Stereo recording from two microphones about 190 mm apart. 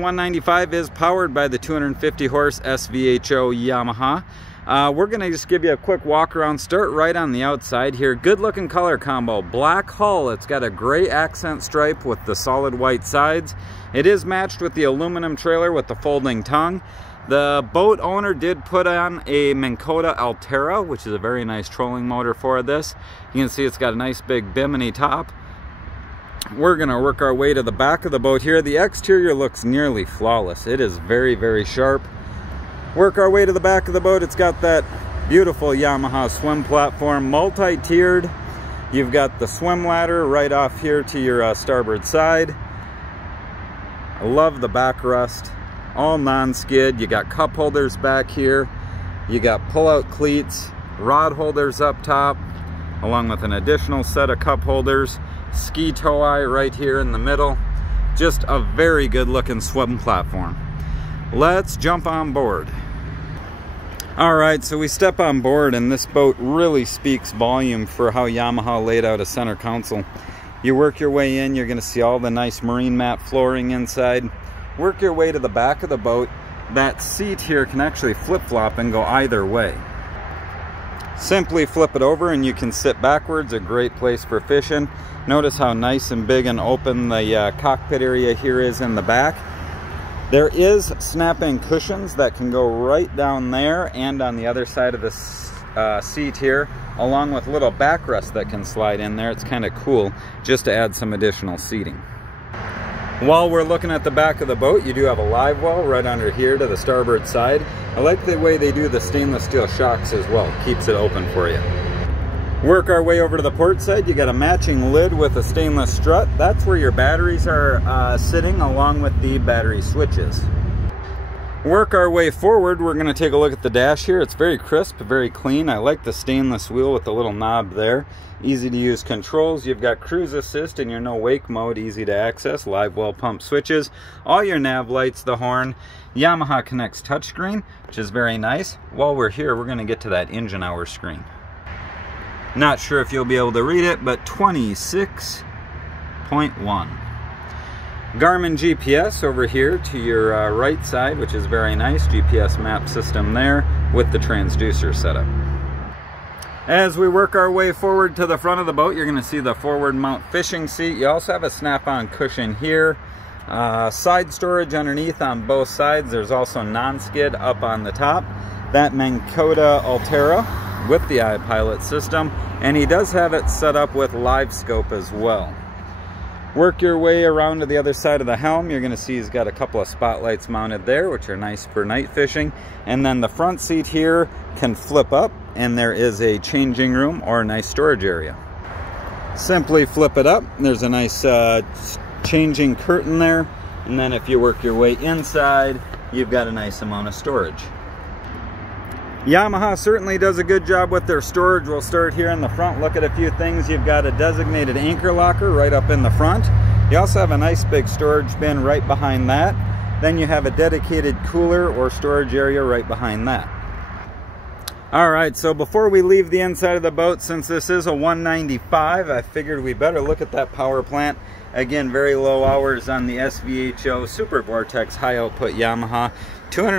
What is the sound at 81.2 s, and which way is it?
Speech, 5° right (ahead or behind).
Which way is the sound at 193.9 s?
35° left (ahead or behind).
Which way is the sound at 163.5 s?
20° left (ahead or behind).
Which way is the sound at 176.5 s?
30° left (ahead or behind).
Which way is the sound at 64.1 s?
Centre (ahead or behind).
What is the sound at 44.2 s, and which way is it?
Speech, 10° left (ahead or behind).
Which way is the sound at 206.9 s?
Centre (ahead or behind).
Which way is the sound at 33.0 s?
15° left (ahead or behind).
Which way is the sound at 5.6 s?
15° left (ahead or behind).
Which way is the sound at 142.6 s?
Centre (ahead or behind).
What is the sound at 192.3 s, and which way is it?
Speech, 40° left (ahead or behind).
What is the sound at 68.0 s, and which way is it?
Speech, centre (ahead or behind).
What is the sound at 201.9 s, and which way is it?
Speech, 10° left (ahead or behind).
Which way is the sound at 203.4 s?
20° left (ahead or behind).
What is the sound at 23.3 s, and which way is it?
Speech, 5° left (ahead or behind).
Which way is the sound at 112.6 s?
5° left (ahead or behind).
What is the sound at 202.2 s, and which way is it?
Speech, 35° left (ahead or behind).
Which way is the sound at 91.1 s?
20° left (ahead or behind).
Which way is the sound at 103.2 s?
Centre (ahead or behind).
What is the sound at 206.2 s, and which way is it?
Speech, 15° left (ahead or behind).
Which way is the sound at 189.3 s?
20° left (ahead or behind).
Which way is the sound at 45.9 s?
15° left (ahead or behind).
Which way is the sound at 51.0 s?
15° left (ahead or behind).